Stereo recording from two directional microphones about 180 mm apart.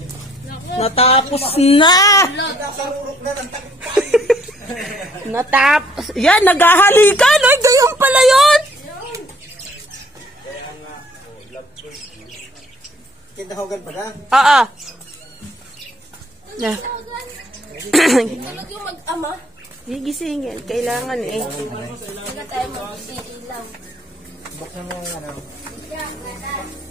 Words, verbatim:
Natapos na! Natapos. Yan, naghahalikan. Ay, gayon pala yun. Kindahogan pa na? Oo. Yeah. Tulog yung mag-ama. Gigisingin. Kailangan eh. Kailangan tayo mag-iilaw. Buksan mo yung ano.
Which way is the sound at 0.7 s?
35° left (ahead or behind).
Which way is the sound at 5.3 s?
10° right (ahead or behind).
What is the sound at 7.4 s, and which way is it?
Speech, 15° right (ahead or behind).